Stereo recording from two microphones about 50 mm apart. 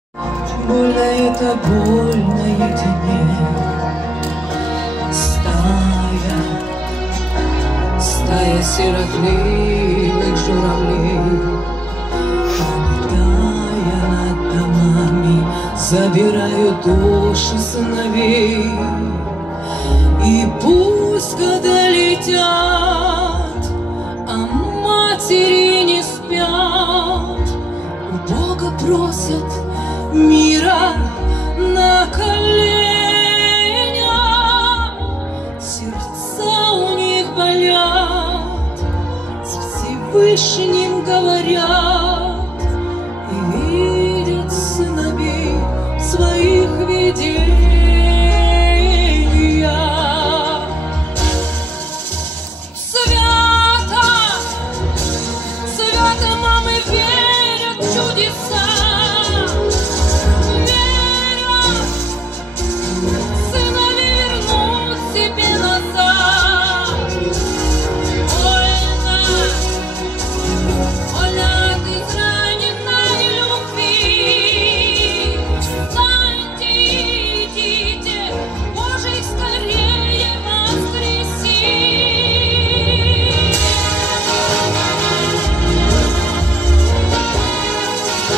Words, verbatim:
Боль — это боль наедине. Стая, стая сиротливых журавлей, пролетая над домами, забирают души сыновей. И пусть, когда летят, а матери не спят, у Бога просят мира на коленях. Сердца у них болят, с Всевышним говорят и видят сыновей в своих видениях. Свято, свято мамы верят в чудеса.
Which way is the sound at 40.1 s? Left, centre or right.
Left.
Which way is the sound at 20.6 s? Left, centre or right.
Left.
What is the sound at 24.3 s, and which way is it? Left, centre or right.
Music, left.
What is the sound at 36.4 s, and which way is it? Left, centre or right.
Music, left.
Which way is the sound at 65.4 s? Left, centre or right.
Left.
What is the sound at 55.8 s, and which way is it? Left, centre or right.
Music, left.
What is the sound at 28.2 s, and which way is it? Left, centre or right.
Music, left.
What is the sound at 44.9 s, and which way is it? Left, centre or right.
Music, left.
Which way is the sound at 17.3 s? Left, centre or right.
Left.